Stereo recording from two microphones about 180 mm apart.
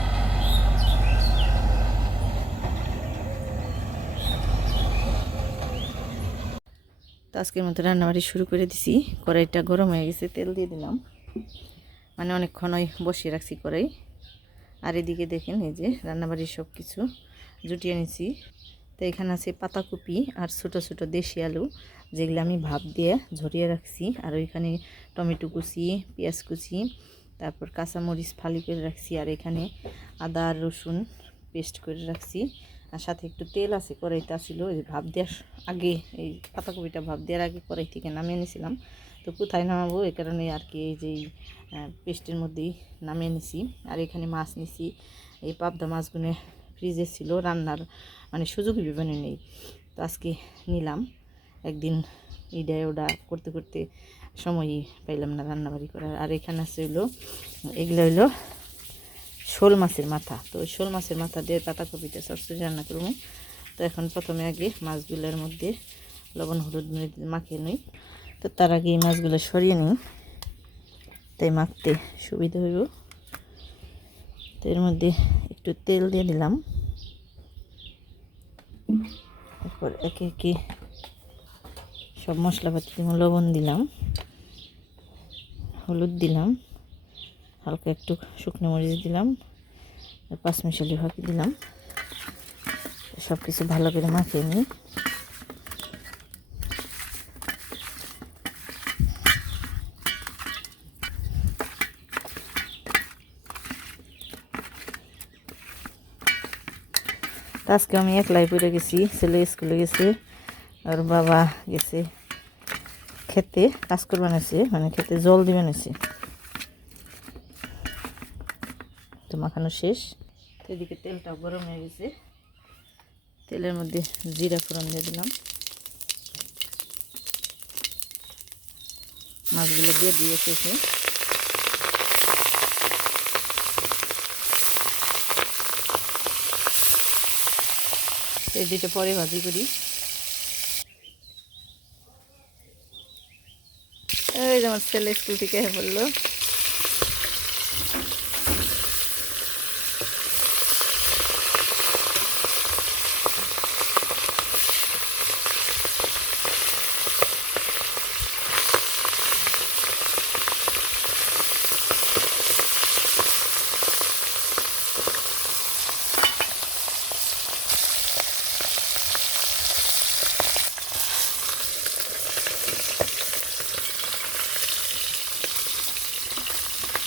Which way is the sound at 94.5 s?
Centre (ahead or behind).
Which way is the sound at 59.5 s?
15° left (ahead or behind).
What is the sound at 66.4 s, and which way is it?
Speech, centre (ahead or behind).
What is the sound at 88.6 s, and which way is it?
Speech, 35° left (ahead or behind).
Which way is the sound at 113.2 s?
20° left (ahead or behind).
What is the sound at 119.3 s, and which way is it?
Speech, 20° left (ahead or behind).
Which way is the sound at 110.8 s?
15° left (ahead or behind).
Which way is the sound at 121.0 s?
45° left (ahead or behind).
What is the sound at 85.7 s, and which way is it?
Speech, 30° left (ahead or behind).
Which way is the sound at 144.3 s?
5° left (ahead or behind).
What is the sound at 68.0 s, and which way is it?
Speech, 25° left (ahead or behind).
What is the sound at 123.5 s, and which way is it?
Speech, centre (ahead or behind).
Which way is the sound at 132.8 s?
Centre (ahead or behind).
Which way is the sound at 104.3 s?
5° right (ahead or behind).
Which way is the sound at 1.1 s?
15° right (ahead or behind).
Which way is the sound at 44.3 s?
Centre (ahead or behind).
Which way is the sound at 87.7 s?
30° left (ahead or behind).